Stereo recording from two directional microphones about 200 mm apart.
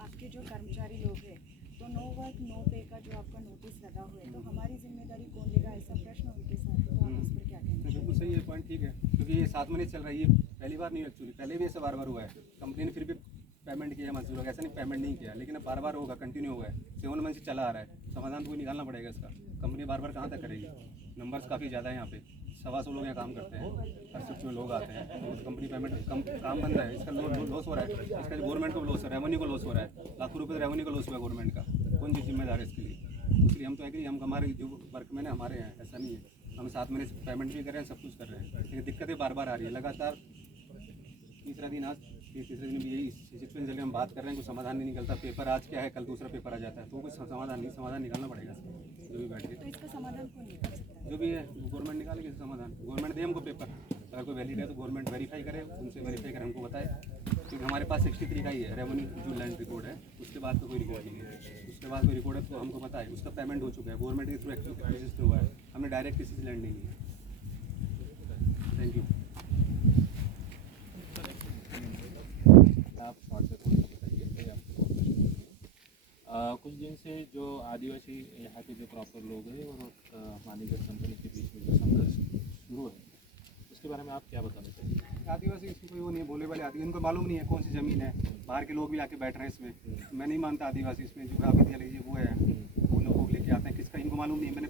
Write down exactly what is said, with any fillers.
आपके जो कर्मचारी लोग हैं तो नो वर्क नो पे का जो आपका नोटिस लगा हुआ है तो हमारी जिम्मेदारी कौन लेगा, ऐसा प्रश्न उनके साथ, तो आप इस पर क्या कहना चाहिए? बिल्कुल सही है पॉइंट, ठीक है, क्योंकि ये सात महीने चल रही है, पहली बार नहीं एक्चुअली, पहले भी ऐसा बार बार हुआ है, कंपनी ने फिर भी पेमेंट किया मजदूरों का, ऐसा नहीं पेमेंट नहीं किया, लेकिन अब बार बार होगा, कंटिन्यू हुआ है, सेवन मंथ से चला आ रहा है, समाधान तो निकालना पड़ेगा इसका। कंपनी बार बार कहाँ तक करेगी? नंबर्स काफ़ी ज़्यादा है यहाँ पे, सवा सौ लोग यहाँ काम करते हैं, हर शिफ्ट में लोग आते हैं, तो कंपनी पेमेंट कम काम बन रहा है, इसका लॉस हो रहा है, इसका गवर्नमेंट को लॉस हो रहा है, रेवेन्यू को लॉस हो रहा है, लाखों रुपये रेवेन्यू का लॉस हुआ है गवर्नमेंट का, कौन सी जिम्मेदार है इसके लिए? इसलिए हम तो एग्री, हम हमारे जो वर्कमैन है हमारे हैं, ऐसा नहीं है, हम सात महीने से पेमेंट भी कर रहे हैं, सब कुछ कर रहे हैं, लेकिन दिक्कतें बार बार आ रही है, लगातार तीसरा दिन आज तीसरे दिन भी यही सिचुएशन चल रही, हम बात कर रहे हैं, कोई समाधान नहीं निकलता, पेपर आज क्या है कल दूसरा पेपर आ जाता है, तो कोई समाधान नहीं, समाधान निकालना पड़ेगा जो भी बैठ के, तो इसका समाधान कौन निकाल सकता है? जो भी है गवर्नमेंट निकालेगी समाधान, गवर्नमेंट दे हमको पेपर, अगर कोई वैलिड है तो गवर्नमेंट वेरीफाई करे, उनसे वेरीफाई कर हमको बताए, क्योंकि हमारे पास सिक्सटी थ्री का ही है रेवेन्यू जो लैंड रिकॉर्ड है, उसके बाद तो कोई रिकॉर्ड नहीं है, उसके बाद कोई रिकॉर्ड है तो हमको पता है उसका पेमेंट हो चुका है, गवर्नमेंट के थ्रू एक्चुअली हुआ है, हमने डायरेक्ट किसी से लैंड नहीं लिया। Thank you. आप आ, कुछ दिन से जो आदिवासी यहाँ के जो प्रॉपर लोग हैं और मानीगढ़ कंपनी के बीच में जो संघर्ष शुरू है उसके बारे में आप क्या बताना चाहिए? आदिवासी इसकी कोई वो नहीं है, बोले वाले आदिवासी, इनको मालूम नहीं है कौन सी ज़मीन है, बाहर के लोग भी आके बैठ रहे हैं इसमें, मैं नहीं मानता आदिवासी इसमें जो कागज लीजिए वो है, वो लोग लेके आते हैं, किसका इनको मालूम नहीं है, मैंने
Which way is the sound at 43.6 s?
15° right (ahead or behind).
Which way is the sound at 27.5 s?
10° right (ahead or behind).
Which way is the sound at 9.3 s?
15° right (ahead or behind).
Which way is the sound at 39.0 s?
10° right (ahead or behind).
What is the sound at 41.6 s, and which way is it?
Speech, 20° right (ahead or behind).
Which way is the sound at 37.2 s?
10° right (ahead or behind).